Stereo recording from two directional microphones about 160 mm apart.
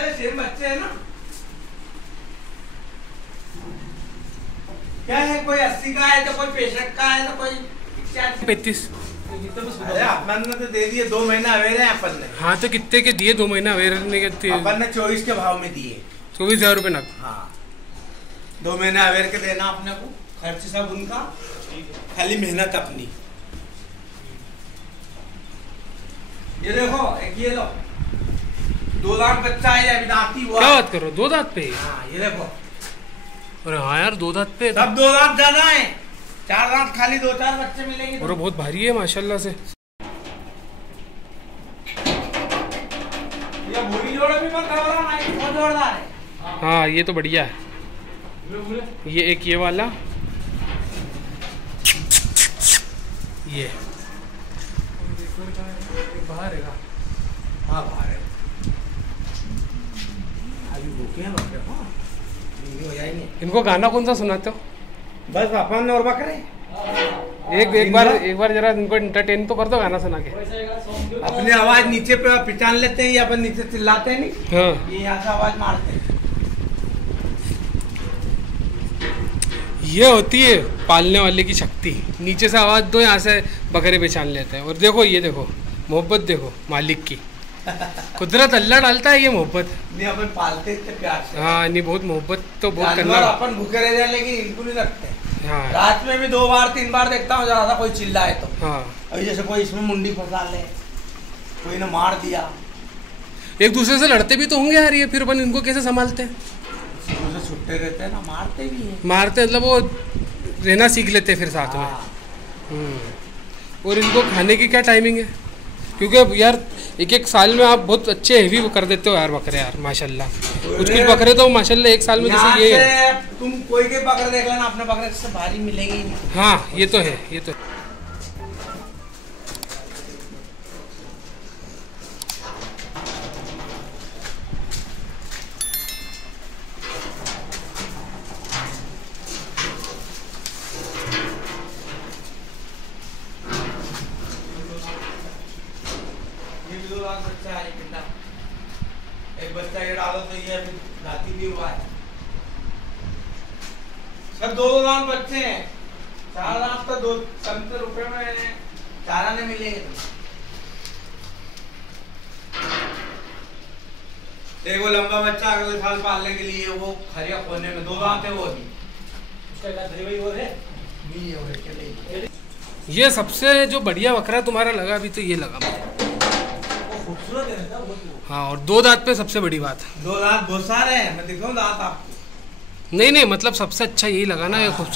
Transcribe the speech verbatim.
Same बच्चे हैं ना, क्या है, कोई अस्सी का है तो कोई पैंसठ का है तो कोई पैंतीस। अरे अपन ने तो दे दिए, दो महीना अवेयर है अपन ने। हाँ तो कितने के दिए? दो महीना अवेयर के अपन ने चौबीस के भाव में दिए, चौबीस हजार रूपए नक। हाँ दो महीने अवेयर के देना अपने को, खर्च सब उनका, खाली मेहनत अपनी। ये देखो एक ये लो, दो दांत बच्चा है अभी, दांती हुआ। क्या बात कर रहे हो, दो दांत पे? हाँ ये देखो। अरे हाँ यार दो दांत पे, तब दो दांत ज्यादा है, चार दांत खाली दो चार बच्चे मिलेंगे। और बहुत भारी है माशाल्लाह से। ये भूरी जोड़ भी मत घबराना, ये बहुत जोरदार है। हाँ ये तो बढ़िया है। ये एक ये वाला, ये बाहर है। हाँ बाहर है, अभी भूखे हैं बकरे। हाँ हो जाएंगे। इनको गाना कौन सा सुनाते हो? बस अपन और बकरे। एक एक बार एक बार जरा इनको एंटरटेन तो कर दो गाना सुना के। अपनी आवाज नीचे पे पहचान लेते हैं, या अपन नीचे चिल्लाते हैं नहीं। हाँ ये यहाँ से आवाज मारते हैं। ये होती है पालने वाले की शक्ति, नीचे से आवाज दो, यहाँ से बकरे पहचान लेते हैं। और देखो ये देखो मोहब्बत, देखो मालिक की कुदरत, अल्लाह डालता है ये मोहब्बत। नहीं अपन पालते इतने प्यार से। हाँ नहीं बहुत मोहब्बत तो बहुत करना। अपन भूखे रह जाए लेकिन इनको नहीं रखते। हाँ रात में भी दो बार तीन बार देखता हूँ जरा सा कोई चिल्लाए तो। हाँ अभी जैसे कोई इसमें मुंडी फंसा ले, कोई ने मार दिया। एक दूसरे से लड़ते भी तो होंगे यार ये, फिर अपन इनको कैसे संभालते हैं? छुट्टे रहते हैं ना, मारते भी हैं। मारते मतलब वो रहना सीख लेते हैं फिर साथ में। और इनको खाने की क्या टाइमिंग है? क्योंकि यार एक एक साल में आप बहुत अच्छे हेवी कर देते हो यार बकरे यार माशाल्लाह। कुछ कुछ बकरे तो माशाल्लाह एक साल में जैसे ये है, तुम कोई के बकरे देख लेना, अपने बकरे से भारी मिलेंगे ही नहीं। हाँ ये तो है, ये तो है। बच्चा है एक बच्चा ये डालो तो ये अभी दाती भी हुआ है। सब दो दांत बच्चे हैं, चार दांत तो दो सत्तर रुपए में चार आने मिलेंगे। एक वो लंबा बच्चा अगले साल पालने के लिए, वो खरिया खोने में दो दांत है, वो भी उसका दही वो है नहीं है। ये सबसे जो बढ़िया बकरा तुम्हारा लगा अभी तो ये लगा खूबसूरत है ना वो। हाँ और दो दांत पे सबसे बड़ी बात, दो दांत बहुत सारे हैं, मैं दिखाऊं दांत आपको? नहीं नहीं मतलब सबसे अच्छा यही लगा ना ये खूबसूरत।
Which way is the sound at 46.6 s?
20° right (ahead or behind).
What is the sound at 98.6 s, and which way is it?
A man's voice, 10° right (ahead or behind).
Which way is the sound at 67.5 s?
15° right (ahead or behind).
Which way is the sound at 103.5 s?
15° right (ahead or behind).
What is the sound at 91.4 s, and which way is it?
A man's voice, 10° right (ahead or behind).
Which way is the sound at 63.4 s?
10° right (ahead or behind).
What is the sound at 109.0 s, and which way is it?
A man's voice, 20° right (ahead or behind).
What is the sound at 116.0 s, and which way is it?
A man's voice, 25° right (ahead or behind).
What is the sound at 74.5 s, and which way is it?
A man's voice, 20° right (ahead or behind).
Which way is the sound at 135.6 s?
Centre (ahead or behind).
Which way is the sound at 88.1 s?
15° right (ahead or behind).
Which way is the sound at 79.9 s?
15° right (ahead or behind).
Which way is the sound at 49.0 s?
20° right (ahead or behind).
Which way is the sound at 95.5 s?
10° right (ahead or behind).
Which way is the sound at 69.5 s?
10° right (ahead or behind).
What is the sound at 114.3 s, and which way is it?
A man's voice, 20° right (ahead or behind).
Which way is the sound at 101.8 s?
Centre (ahead or behind).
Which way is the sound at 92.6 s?
10° right (ahead or behind).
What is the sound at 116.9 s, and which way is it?
A man's voice, 10° right (ahead or behind).